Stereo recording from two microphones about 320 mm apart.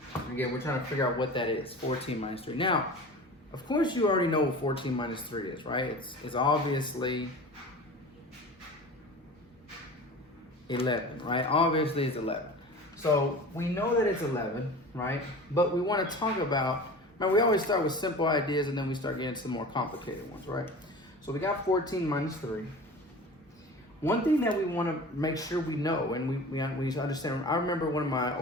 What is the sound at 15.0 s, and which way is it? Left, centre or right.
Speech, centre.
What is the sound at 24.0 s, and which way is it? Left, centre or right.
Speech, centre.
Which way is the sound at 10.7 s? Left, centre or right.
Centre.